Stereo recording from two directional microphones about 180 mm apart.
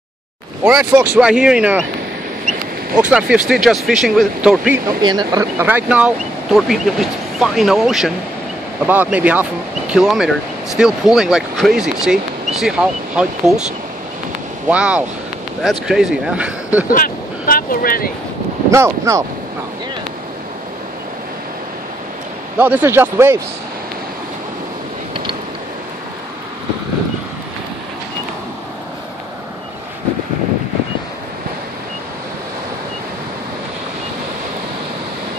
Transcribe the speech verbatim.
Alright folks, we are here in uh, Oxnard Fifth Street just fishing with torpedo, and right now torpedo is far in the ocean, about maybe half a kilometer, still pulling like crazy. See? See how, how it pulls? Wow, that's crazy, man. Stop, stop already. No, no, no. Yeah. No, this is just waves.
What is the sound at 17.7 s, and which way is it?
Wind noise, 55° left (ahead or behind).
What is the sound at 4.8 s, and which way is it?
Speech, 20° right (ahead or behind).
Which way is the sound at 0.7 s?
10° right (ahead or behind).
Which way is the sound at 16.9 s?
50° left (ahead or behind).